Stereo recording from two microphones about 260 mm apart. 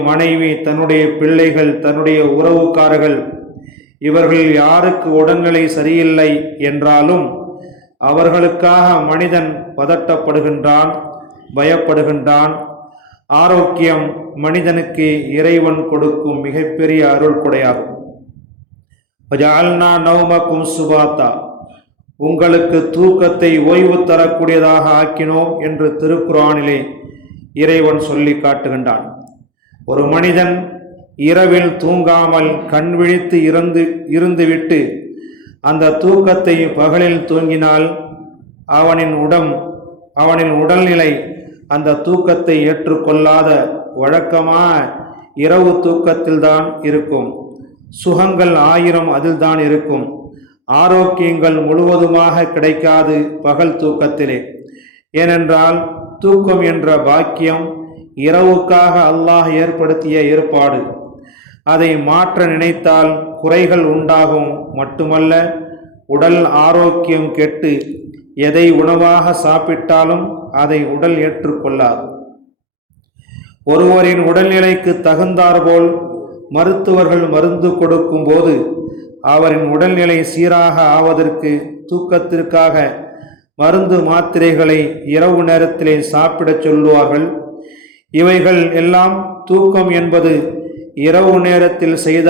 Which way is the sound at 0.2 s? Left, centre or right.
Right.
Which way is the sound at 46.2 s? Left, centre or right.
Right.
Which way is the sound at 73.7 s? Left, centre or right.
Right.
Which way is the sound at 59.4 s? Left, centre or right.
Right.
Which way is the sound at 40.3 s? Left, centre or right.
Right.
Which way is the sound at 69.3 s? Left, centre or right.
Right.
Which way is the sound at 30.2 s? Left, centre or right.
Right.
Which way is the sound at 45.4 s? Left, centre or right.
Right.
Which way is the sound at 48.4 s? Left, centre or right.
Right.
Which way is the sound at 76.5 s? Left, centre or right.
Right.